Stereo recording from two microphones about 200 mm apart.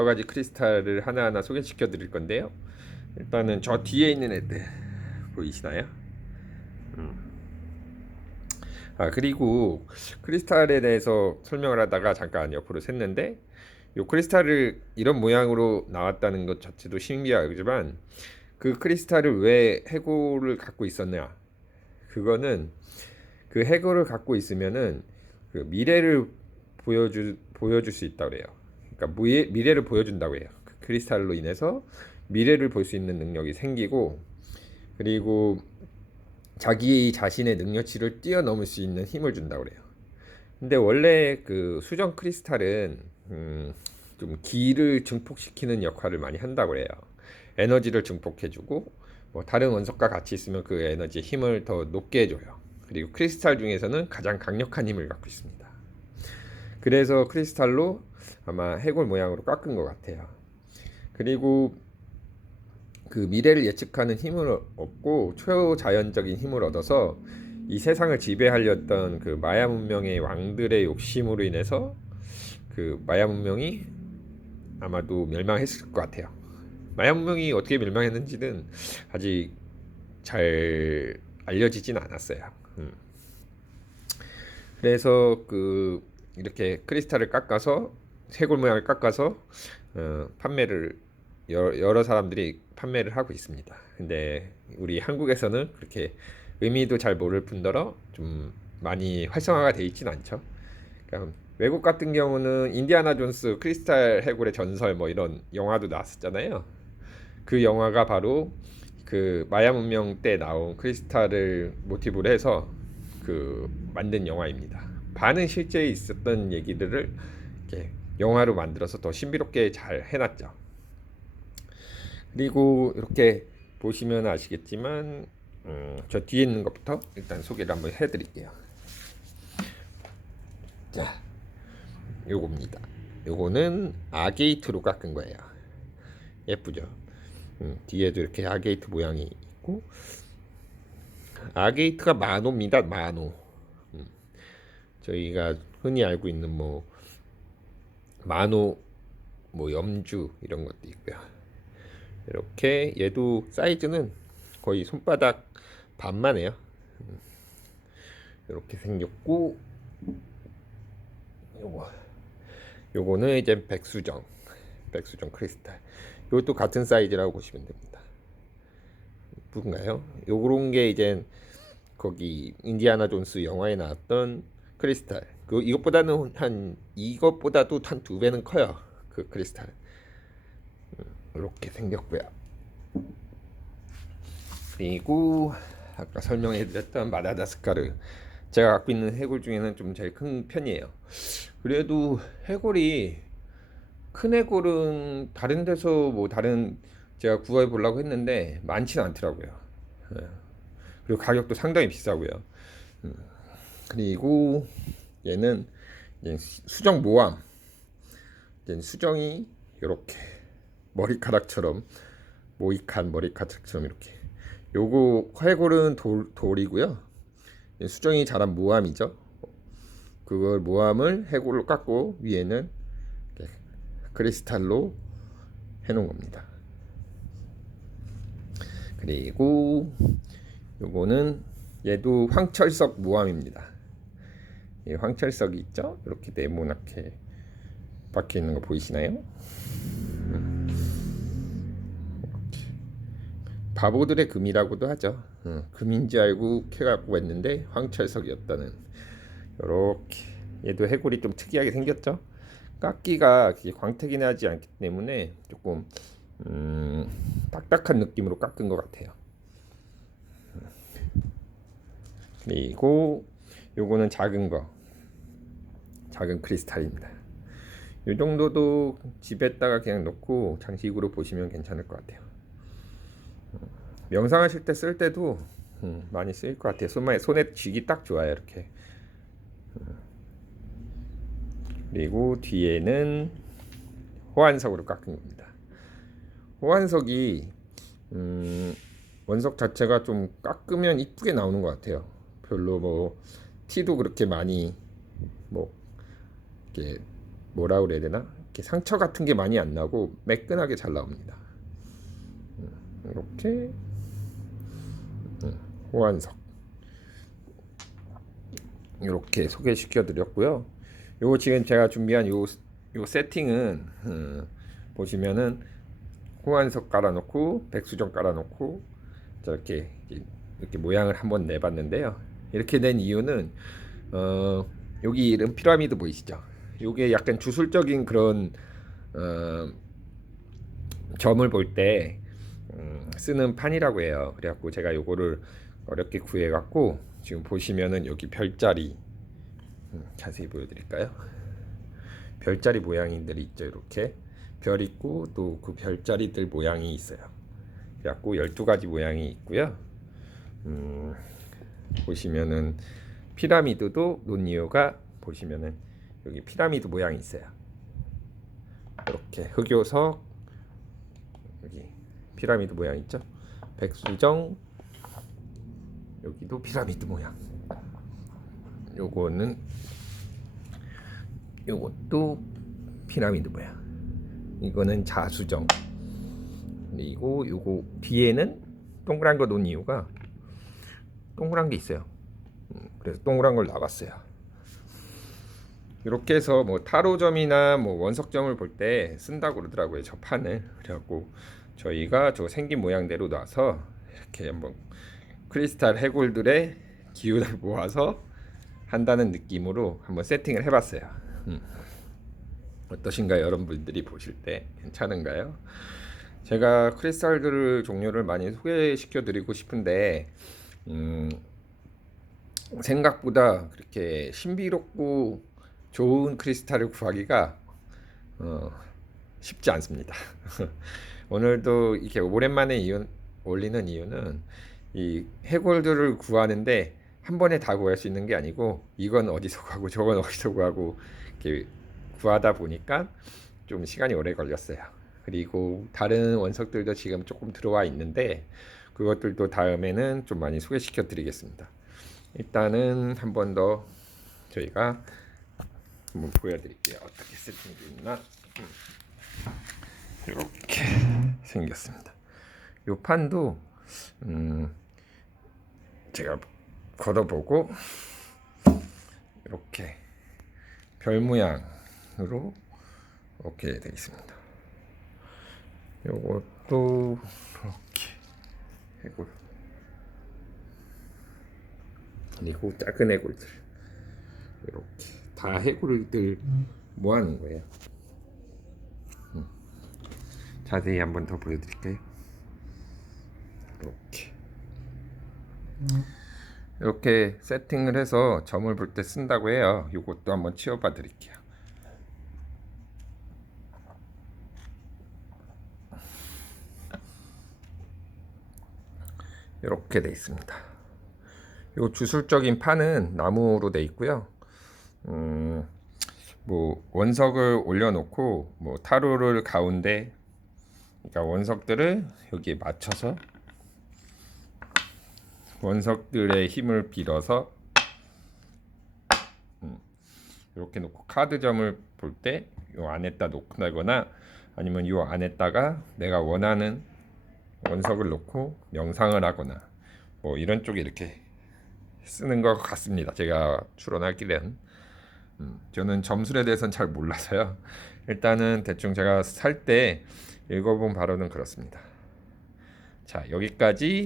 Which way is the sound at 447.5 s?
10° right (ahead or behind).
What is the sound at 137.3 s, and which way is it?
Speech, 10° right (ahead or behind).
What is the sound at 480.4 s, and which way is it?
Speech, centre (ahead or behind).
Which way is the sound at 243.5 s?
20° right (ahead or behind).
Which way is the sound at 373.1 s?
10° left (ahead or behind).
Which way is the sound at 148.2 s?
5° right (ahead or behind).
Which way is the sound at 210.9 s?
15° right (ahead or behind).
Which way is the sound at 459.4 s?
5° right (ahead or behind).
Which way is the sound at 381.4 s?
10° left (ahead or behind).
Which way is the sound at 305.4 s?
15° right (ahead or behind).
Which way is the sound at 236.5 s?
15° right (ahead or behind).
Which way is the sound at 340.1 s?
10° right (ahead or behind).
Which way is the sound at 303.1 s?
20° right (ahead or behind).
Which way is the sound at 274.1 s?
15° right (ahead or behind).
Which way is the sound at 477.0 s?
45° right (ahead or behind).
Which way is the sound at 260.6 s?
15° right (ahead or behind).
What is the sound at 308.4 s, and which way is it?
Speech, 10° right (ahead or behind).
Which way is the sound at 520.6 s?
5° right (ahead or behind).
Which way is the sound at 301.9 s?
15° right (ahead or behind).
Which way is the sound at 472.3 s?
15° left (ahead or behind).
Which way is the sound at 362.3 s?
15° right (ahead or behind).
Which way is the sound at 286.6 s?
15° right (ahead or behind).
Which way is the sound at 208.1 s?
15° right (ahead or behind).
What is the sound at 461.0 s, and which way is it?
Speech, centre (ahead or behind).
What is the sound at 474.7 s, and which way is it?
Speech, 15° right (ahead or behind).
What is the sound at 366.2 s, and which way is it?
Speech, 15° right (ahead or behind).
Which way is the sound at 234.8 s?
15° right (ahead or behind).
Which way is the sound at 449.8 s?
5° left (ahead or behind).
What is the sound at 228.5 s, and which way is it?
Speech, 20° right (ahead or behind).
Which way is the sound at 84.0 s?
15° left (ahead or behind).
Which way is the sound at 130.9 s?
20° left (ahead or behind).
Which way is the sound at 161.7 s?
15° left (ahead or behind).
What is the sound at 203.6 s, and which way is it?
Speech, 15° right (ahead or behind).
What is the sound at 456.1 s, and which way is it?
Speech, centre (ahead or behind).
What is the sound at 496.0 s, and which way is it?
Snort, 10° right (ahead or behind).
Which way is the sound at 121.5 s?
25° left (ahead or behind).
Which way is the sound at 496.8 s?
10° right (ahead or behind).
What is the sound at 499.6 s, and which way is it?
Speech, 5° right (ahead or behind).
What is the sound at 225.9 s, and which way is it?
Speech, 15° right (ahead or behind).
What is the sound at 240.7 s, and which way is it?
Music, 15° right (ahead or behind).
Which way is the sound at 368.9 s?
20° right (ahead or behind).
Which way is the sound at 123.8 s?
10° left (ahead or behind).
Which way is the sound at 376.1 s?
25° left (ahead or behind).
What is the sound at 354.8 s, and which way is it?
Speech, 10° right (ahead or behind).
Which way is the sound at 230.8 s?
25° right (ahead or behind).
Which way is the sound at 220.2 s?
15° right (ahead or behind).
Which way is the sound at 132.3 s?
5° right (ahead or behind).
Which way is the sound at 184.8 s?
10° left (ahead or behind).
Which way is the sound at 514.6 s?
10° right (ahead or behind).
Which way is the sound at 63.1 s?
15° left (ahead or behind).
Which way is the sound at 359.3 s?
20° right (ahead or behind).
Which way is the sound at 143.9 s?
10° right (ahead or behind).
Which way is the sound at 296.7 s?
20° right (ahead or behind).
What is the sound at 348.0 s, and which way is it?
Speech, 10° right (ahead or behind).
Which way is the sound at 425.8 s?
Centre (ahead or behind).